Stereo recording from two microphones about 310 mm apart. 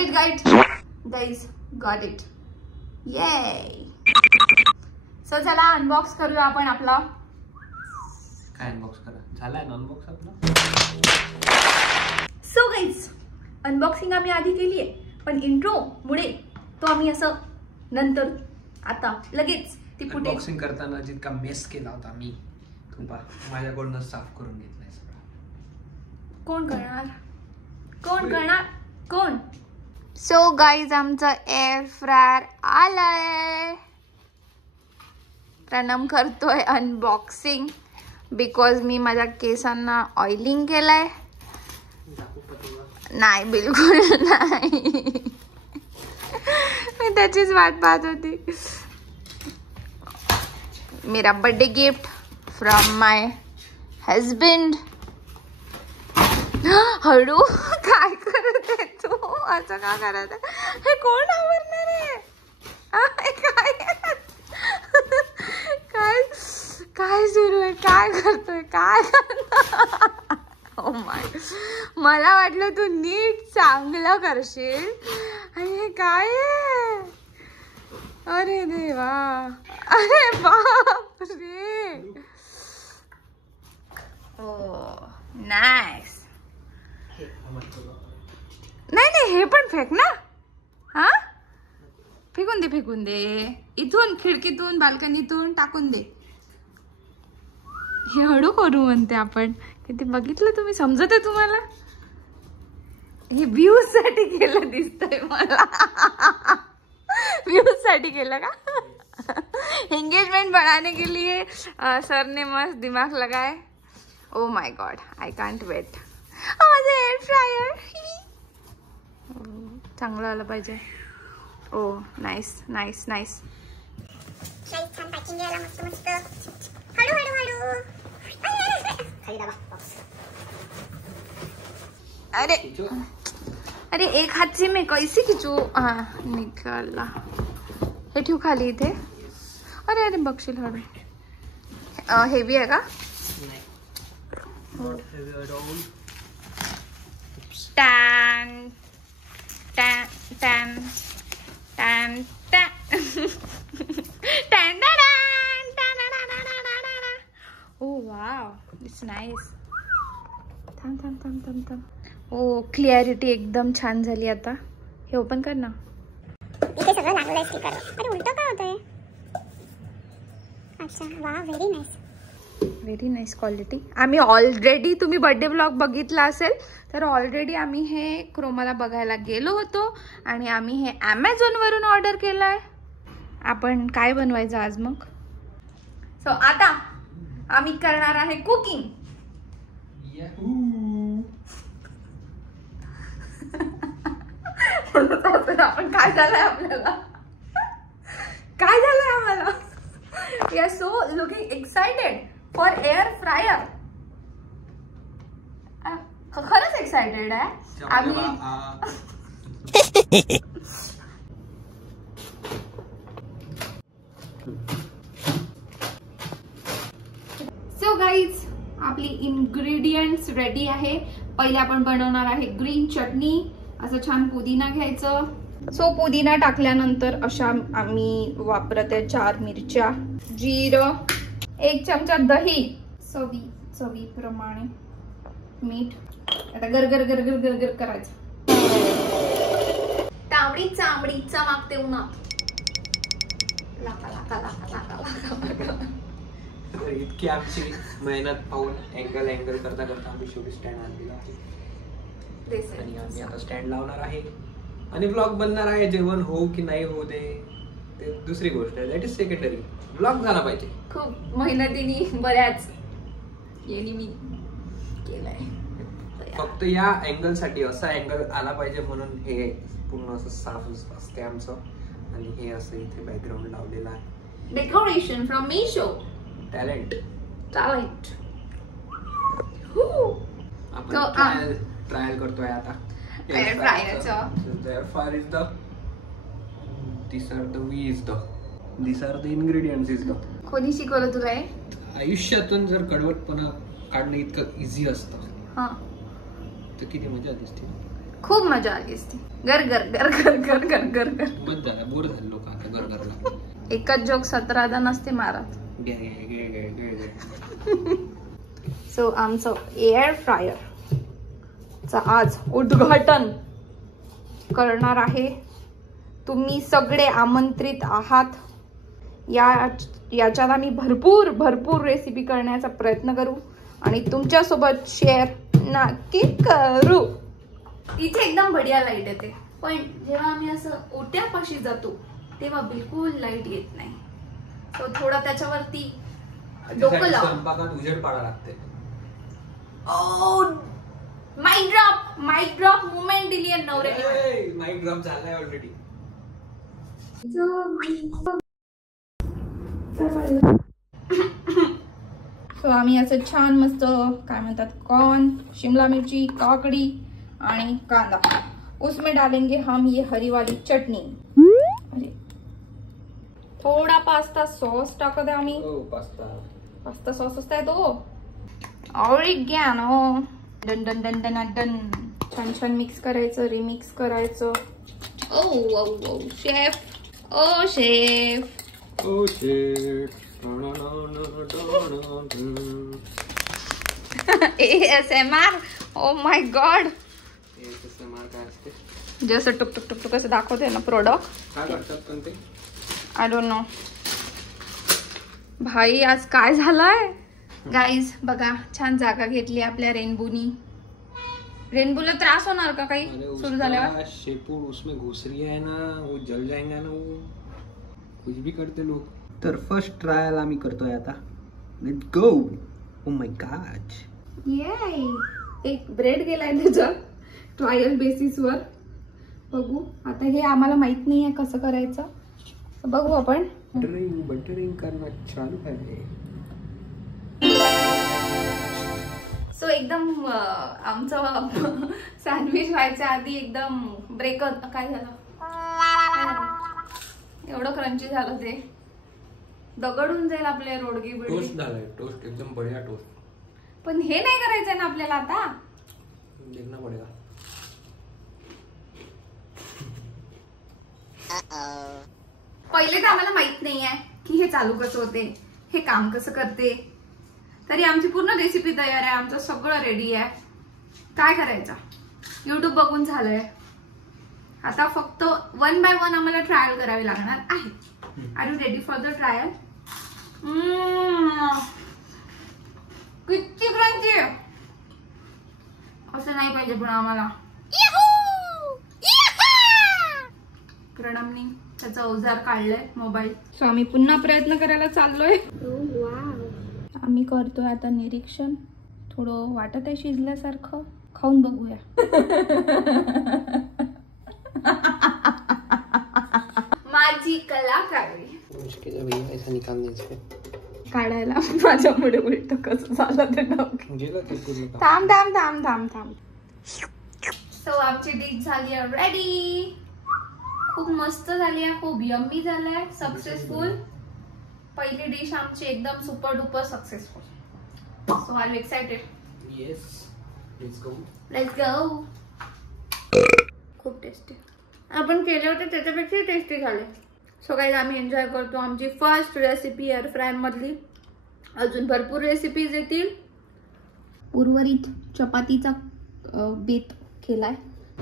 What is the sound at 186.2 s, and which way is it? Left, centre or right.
A woman's voice, centre.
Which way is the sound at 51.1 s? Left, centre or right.
Centre.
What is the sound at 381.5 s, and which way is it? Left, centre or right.
Speech, centre.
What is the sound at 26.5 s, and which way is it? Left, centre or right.
A woman's voice, centre.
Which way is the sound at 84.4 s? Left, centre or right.
Centre.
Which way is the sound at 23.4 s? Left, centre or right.
Centre.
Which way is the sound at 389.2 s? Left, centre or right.
Centre.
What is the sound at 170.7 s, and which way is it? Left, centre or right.
A woman's voice, centre.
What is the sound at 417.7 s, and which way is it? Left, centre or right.
A woman's voice, left.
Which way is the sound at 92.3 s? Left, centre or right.
Centre.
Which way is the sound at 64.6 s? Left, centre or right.
Centre.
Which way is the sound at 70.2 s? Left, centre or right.
Centre.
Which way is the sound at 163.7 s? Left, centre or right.
Centre.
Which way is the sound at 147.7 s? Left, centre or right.
Centre.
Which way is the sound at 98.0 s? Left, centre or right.
Centre.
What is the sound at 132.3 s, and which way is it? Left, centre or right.
A woman's voice, centre.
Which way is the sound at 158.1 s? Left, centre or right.
Centre.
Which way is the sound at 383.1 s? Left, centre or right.
Centre.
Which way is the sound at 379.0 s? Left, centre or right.
Centre.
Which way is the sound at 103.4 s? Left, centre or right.
Centre.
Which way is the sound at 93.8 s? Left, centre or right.
Centre.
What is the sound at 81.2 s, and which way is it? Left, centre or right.
Speech, centre.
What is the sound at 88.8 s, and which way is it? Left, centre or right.
Speech, centre.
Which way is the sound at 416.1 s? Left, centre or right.
Centre.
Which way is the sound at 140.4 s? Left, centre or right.
Centre.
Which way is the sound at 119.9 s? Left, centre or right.
Centre.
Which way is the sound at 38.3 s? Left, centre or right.
Centre.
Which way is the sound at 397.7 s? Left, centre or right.
Centre.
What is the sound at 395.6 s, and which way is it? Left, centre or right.
Speech, centre.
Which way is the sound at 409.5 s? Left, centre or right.
Centre.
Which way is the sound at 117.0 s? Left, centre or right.
Centre.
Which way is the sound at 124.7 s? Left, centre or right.
Centre.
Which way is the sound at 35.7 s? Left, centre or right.
Centre.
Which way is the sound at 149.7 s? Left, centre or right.
Centre.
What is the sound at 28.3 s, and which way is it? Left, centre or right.
A woman's voice, centre.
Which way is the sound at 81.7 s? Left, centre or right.
Centre.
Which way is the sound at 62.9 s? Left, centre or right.
Centre.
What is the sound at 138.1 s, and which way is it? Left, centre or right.
A woman's voice, centre.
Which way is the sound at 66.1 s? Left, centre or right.
Centre.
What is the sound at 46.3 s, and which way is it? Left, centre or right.
Gasp, centre.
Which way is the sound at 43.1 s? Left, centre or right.
Centre.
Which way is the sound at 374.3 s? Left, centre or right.
Centre.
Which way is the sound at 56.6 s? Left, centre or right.
Centre.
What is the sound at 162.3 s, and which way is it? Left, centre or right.
A woman's voice, centre.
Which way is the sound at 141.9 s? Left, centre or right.
Centre.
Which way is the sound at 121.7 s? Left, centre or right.
Centre.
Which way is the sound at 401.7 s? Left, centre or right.
Centre.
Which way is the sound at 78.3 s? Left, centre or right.
Centre.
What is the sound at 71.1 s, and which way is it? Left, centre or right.
Speech, centre.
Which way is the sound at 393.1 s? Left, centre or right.
Centre.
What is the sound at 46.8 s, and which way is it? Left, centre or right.
Speech, centre.